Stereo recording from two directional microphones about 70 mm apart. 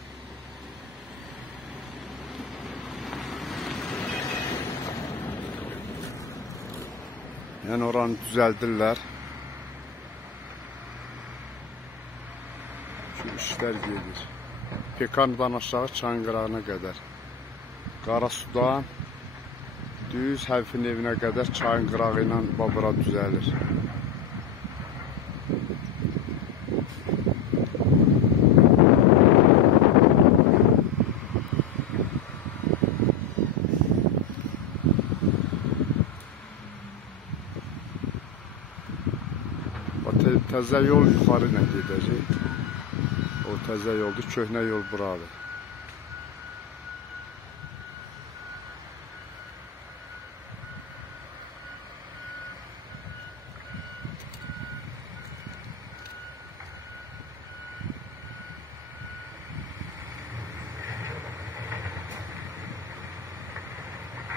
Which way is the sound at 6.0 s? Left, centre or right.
Left.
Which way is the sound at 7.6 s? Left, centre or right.
Centre.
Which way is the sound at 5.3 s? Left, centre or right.
Left.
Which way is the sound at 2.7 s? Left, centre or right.
Centre.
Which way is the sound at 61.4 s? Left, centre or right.
Right.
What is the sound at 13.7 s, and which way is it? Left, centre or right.
Speech, right.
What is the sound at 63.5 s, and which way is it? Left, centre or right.
Vehicle, right.